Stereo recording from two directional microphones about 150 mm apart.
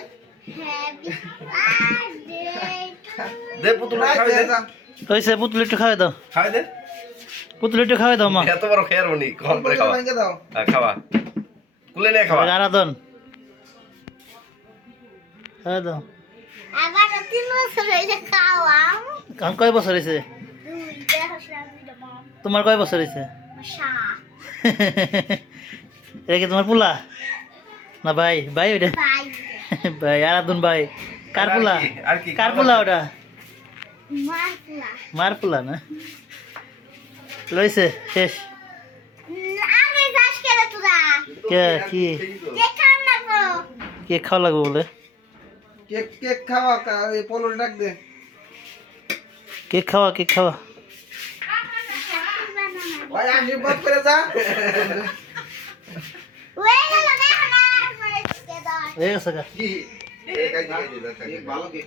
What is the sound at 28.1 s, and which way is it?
Speech, 5° right (ahead or behind).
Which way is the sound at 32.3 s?
Centre (ahead or behind).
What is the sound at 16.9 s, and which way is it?
A child's voice, 30° right (ahead or behind).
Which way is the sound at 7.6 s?
5° right (ahead or behind).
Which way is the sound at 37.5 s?
5° right (ahead or behind).